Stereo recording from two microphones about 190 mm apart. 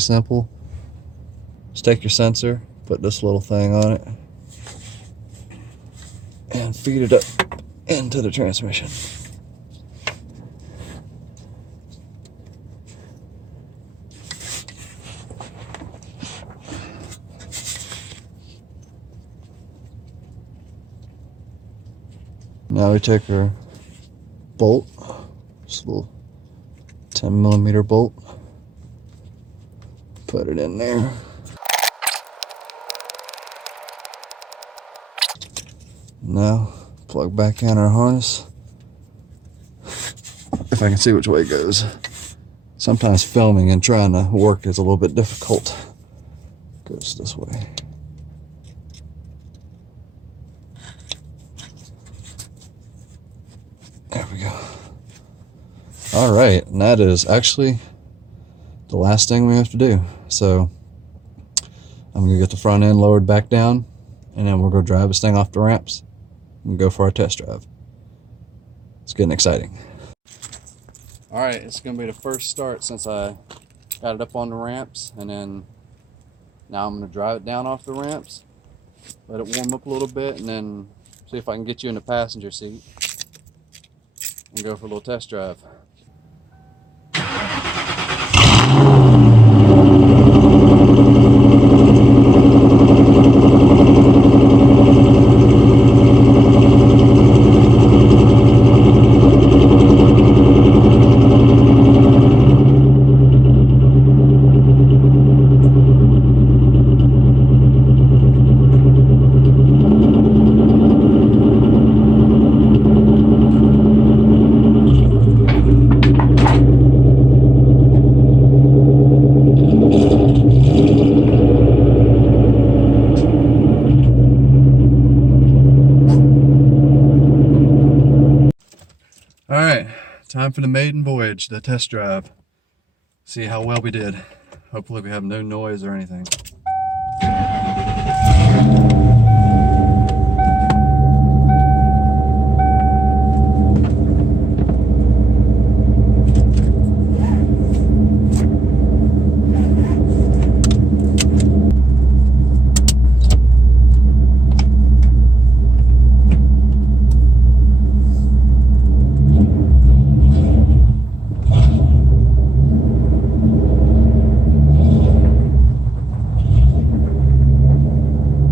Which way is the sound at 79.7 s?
25° right (ahead or behind).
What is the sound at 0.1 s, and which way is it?
Speech, 45° right (ahead or behind).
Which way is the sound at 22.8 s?
35° right (ahead or behind).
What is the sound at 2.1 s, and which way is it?
Speech, 35° right (ahead or behind).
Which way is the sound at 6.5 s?
35° right (ahead or behind).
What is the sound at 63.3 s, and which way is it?
Speech, 35° right (ahead or behind).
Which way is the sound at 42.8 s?
45° right (ahead or behind).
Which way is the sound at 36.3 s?
30° right (ahead or behind).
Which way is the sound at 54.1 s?
30° right (ahead or behind).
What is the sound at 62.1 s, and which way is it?
Speech, 35° right (ahead or behind).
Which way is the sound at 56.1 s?
30° right (ahead or behind).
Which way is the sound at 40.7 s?
50° right (ahead or behind).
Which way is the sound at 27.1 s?
30° right (ahead or behind).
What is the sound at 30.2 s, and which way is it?
Speech, 15° right (ahead or behind).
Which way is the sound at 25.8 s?
35° right (ahead or behind).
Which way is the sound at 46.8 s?
30° right (ahead or behind).